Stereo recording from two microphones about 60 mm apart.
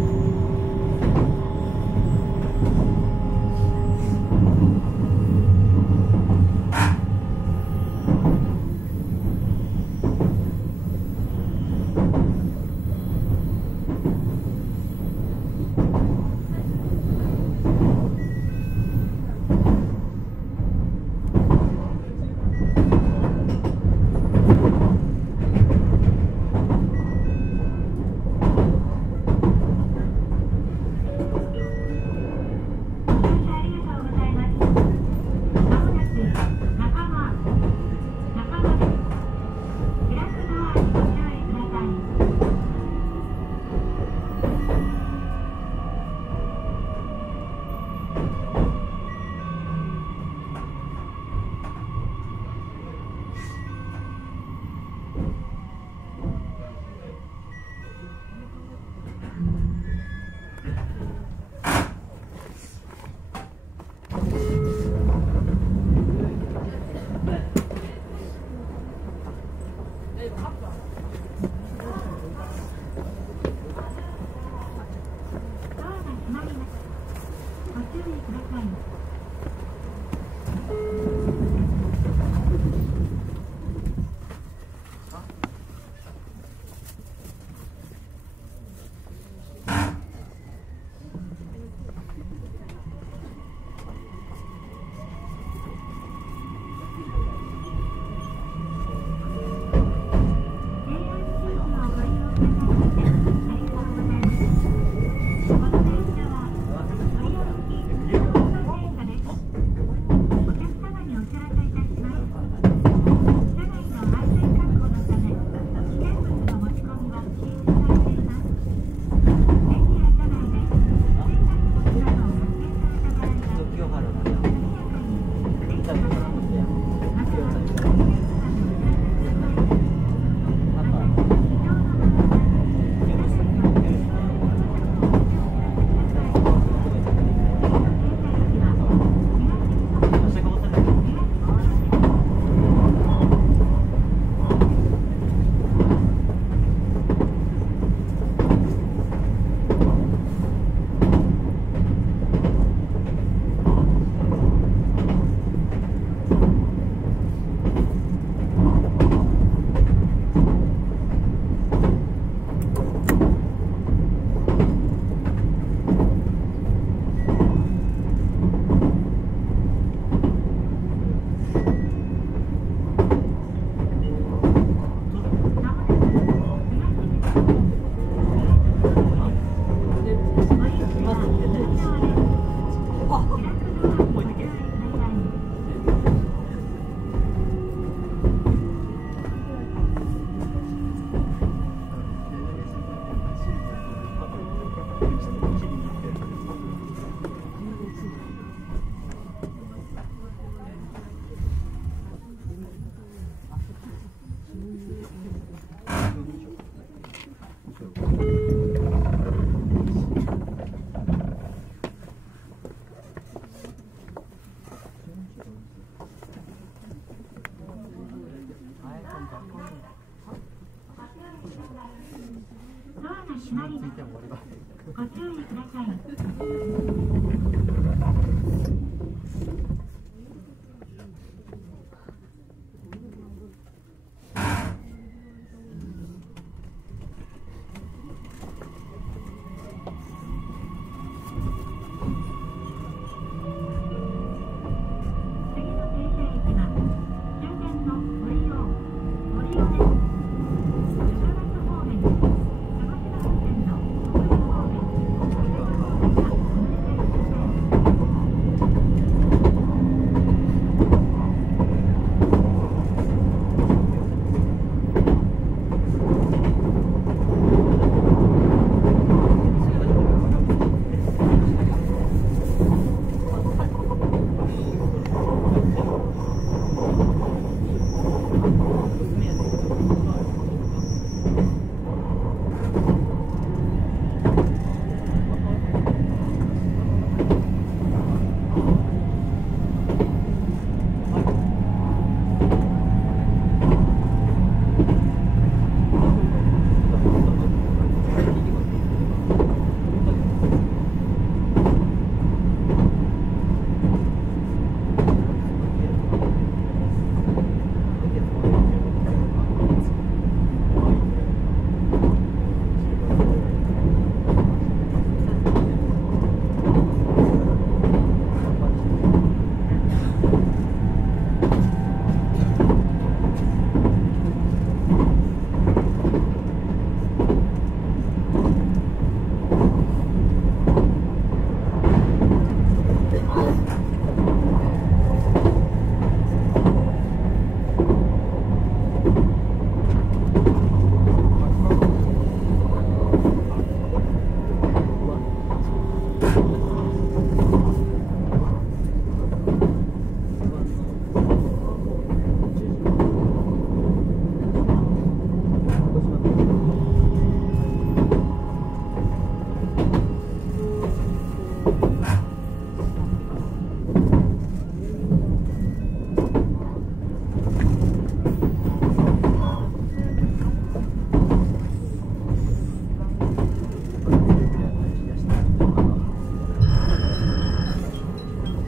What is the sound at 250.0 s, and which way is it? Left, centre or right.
Vehicle, centre.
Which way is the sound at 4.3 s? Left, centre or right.
Left.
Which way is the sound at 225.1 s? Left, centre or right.
Right.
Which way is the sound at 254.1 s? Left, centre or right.
Centre.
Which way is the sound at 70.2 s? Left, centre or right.
Left.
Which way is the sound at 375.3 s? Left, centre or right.
Left.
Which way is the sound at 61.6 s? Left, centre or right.
Left.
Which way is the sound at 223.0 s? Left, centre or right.
Centre.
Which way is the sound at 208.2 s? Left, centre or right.
Centre.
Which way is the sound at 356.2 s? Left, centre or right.
Left.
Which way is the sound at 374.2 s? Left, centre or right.
Centre.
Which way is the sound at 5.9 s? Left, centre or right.
Centre.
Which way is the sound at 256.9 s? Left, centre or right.
Centre.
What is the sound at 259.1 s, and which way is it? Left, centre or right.
Vehicle, left.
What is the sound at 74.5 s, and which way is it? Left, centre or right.
Vehicle, left.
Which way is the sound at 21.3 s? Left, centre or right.
Left.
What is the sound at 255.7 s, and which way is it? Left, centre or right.
Vehicle, centre.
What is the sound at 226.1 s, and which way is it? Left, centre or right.
Vehicle, left.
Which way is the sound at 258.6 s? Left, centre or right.
Centre.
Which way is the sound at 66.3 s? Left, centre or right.
Left.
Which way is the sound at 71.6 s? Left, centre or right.
Left.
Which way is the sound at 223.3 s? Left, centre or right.
Right.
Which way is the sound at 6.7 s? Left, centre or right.
Left.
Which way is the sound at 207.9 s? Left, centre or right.
Left.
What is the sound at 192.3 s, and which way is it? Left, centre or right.
Music, centre.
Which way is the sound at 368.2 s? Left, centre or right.
Left.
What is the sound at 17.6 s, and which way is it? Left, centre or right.
Music, left.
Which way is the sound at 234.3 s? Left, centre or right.
Left.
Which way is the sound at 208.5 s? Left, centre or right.
Left.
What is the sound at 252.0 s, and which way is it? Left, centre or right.
Train, left.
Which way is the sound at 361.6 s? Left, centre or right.
Left.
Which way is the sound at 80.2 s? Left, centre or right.
Left.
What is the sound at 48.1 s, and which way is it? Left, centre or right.
Music, left.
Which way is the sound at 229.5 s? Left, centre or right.
Left.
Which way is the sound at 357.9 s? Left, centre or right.
Left.